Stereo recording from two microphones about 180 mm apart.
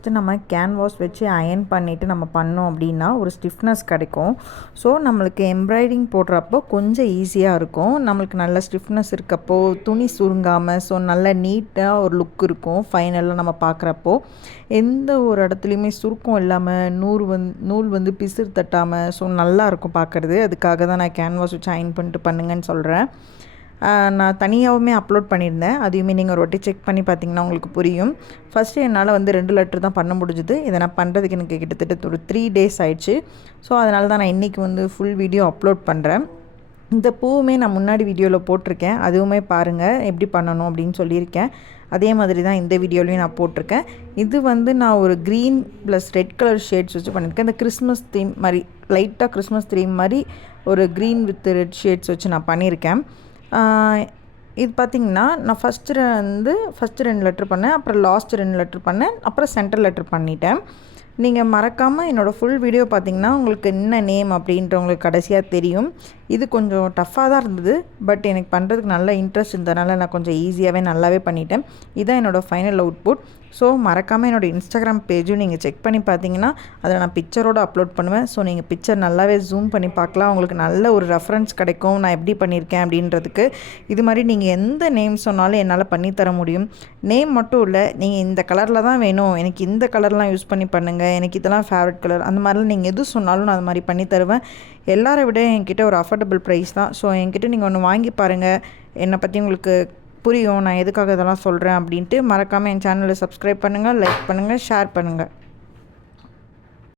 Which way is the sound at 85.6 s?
35° left (ahead or behind).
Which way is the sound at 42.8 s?
30° left (ahead or behind).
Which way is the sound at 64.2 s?
35° left (ahead or behind).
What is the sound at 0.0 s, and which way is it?
Speech, 40° left (ahead or behind).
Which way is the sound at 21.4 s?
35° left (ahead or behind).